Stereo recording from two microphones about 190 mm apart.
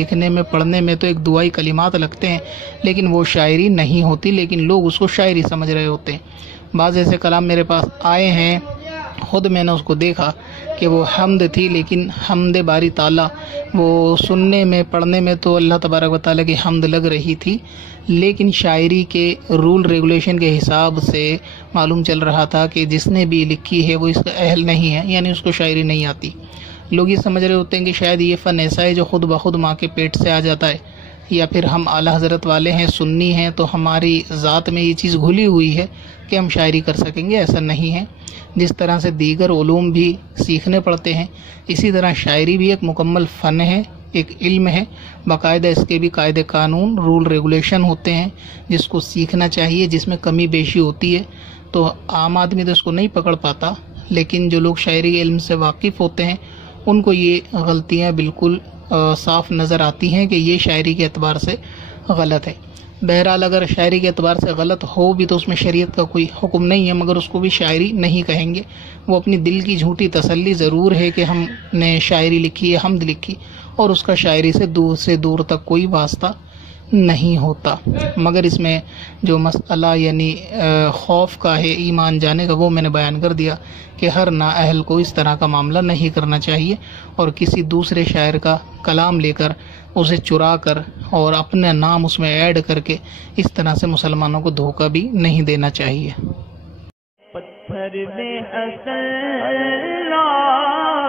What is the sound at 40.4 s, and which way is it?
Speech, 45° right (ahead or behind).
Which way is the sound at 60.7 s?
45° right (ahead or behind).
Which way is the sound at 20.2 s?
45° right (ahead or behind).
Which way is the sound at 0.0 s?
45° right (ahead or behind).